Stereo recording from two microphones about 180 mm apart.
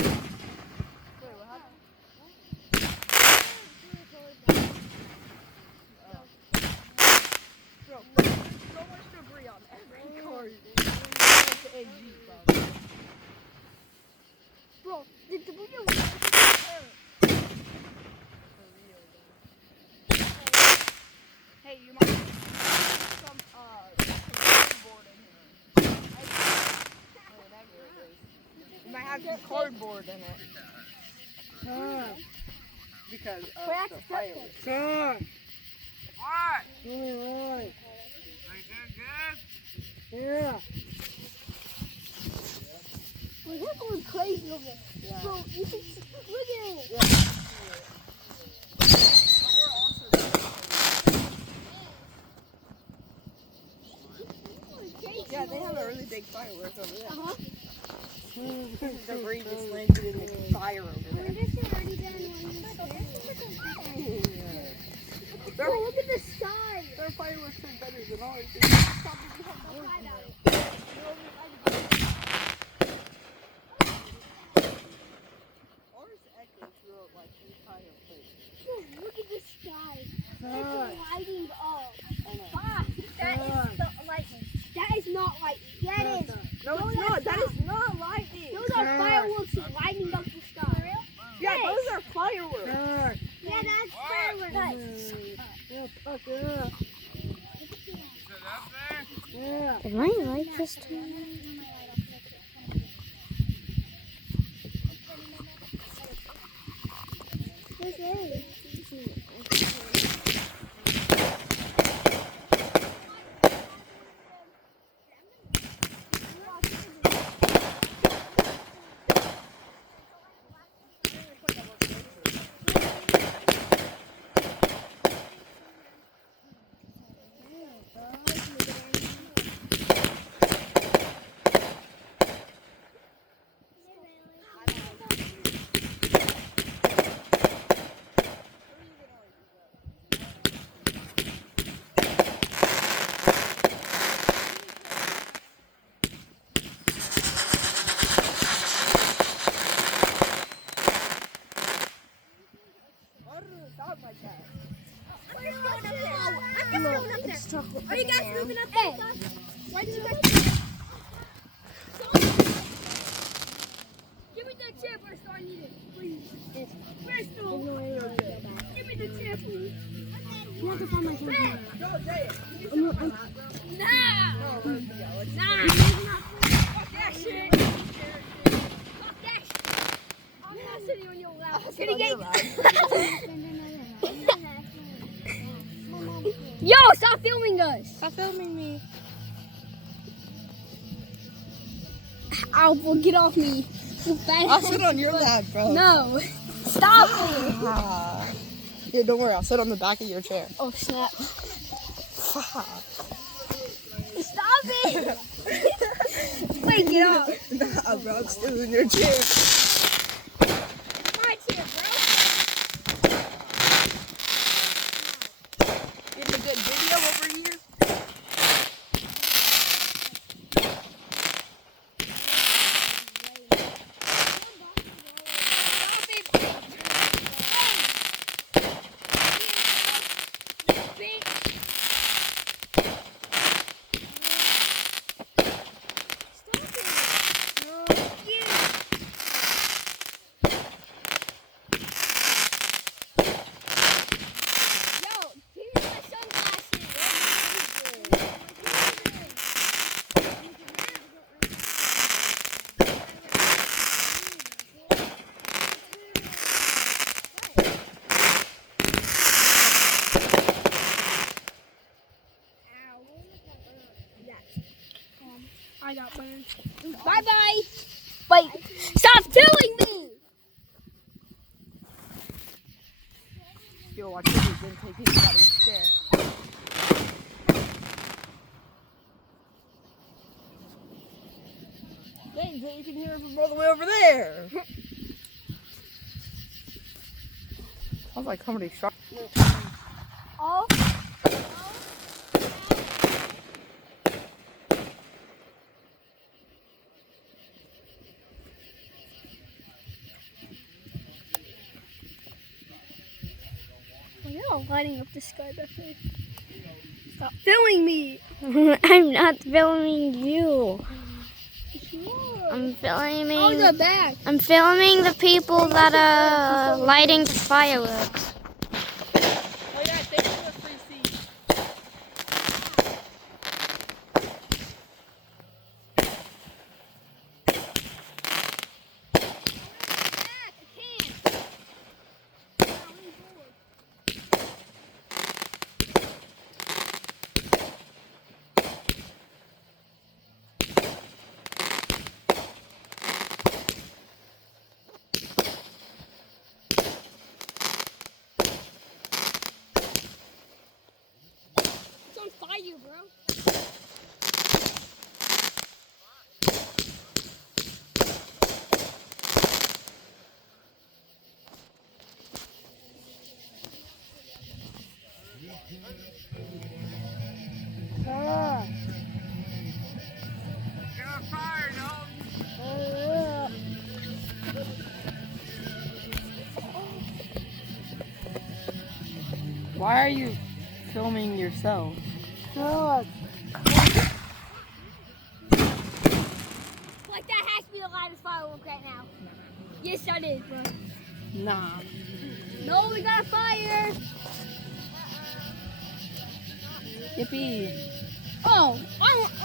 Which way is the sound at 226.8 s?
5° left (ahead or behind).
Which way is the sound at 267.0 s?
50° right (ahead or behind).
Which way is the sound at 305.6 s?
55° right (ahead or behind).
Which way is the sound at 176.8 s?
60° right (ahead or behind).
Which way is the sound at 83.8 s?
60° right (ahead or behind).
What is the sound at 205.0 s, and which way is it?
Speech, 50° right (ahead or behind).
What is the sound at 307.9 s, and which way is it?
A child's voice, 70° right (ahead or behind).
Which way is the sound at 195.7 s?
60° right (ahead or behind).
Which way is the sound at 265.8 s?
85° right.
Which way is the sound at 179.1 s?
45° right (ahead or behind).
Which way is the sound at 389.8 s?
60° right (ahead or behind).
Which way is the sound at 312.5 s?
Centre (ahead or behind).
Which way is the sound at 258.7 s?
5° left (ahead or behind).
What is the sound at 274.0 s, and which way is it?
Artillery fire, centre (ahead or behind).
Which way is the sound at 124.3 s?
15° right (ahead or behind).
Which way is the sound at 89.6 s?
15° right (ahead or behind).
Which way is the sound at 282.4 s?
35° left (ahead or behind).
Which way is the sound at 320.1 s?
45° left (ahead or behind).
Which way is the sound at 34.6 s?
70° left (ahead or behind).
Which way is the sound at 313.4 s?
60° right (ahead or behind).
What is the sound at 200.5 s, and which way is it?
Speech, 25° left (ahead or behind).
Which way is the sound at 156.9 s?
65° right (ahead or behind).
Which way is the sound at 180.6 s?
45° right (ahead or behind).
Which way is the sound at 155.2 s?
60° right (ahead or behind).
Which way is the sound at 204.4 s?
25° right (ahead or behind).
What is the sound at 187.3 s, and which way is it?
A child's voice, 60° right (ahead or behind).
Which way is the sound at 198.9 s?
35° right (ahead or behind).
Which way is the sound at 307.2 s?
50° right (ahead or behind).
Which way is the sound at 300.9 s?
50° right (ahead or behind).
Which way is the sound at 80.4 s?
60° left (ahead or behind).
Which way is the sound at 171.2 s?
70° right (ahead or behind).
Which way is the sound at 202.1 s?
Centre (ahead or behind).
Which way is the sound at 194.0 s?
30° right (ahead or behind).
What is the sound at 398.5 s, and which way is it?
Speech, 60° right (ahead or behind).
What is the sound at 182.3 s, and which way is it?
Speech, 45° right (ahead or behind).